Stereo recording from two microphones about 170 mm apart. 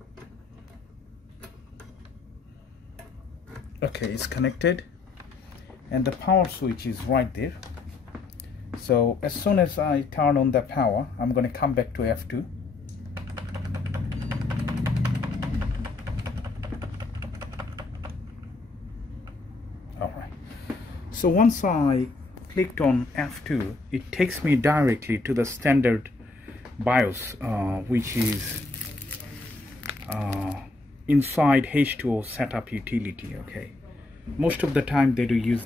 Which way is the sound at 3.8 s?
80° left.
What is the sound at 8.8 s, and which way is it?
Speech, 65° left (ahead or behind).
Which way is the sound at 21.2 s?
50° left (ahead or behind).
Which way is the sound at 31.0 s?
10° right (ahead or behind).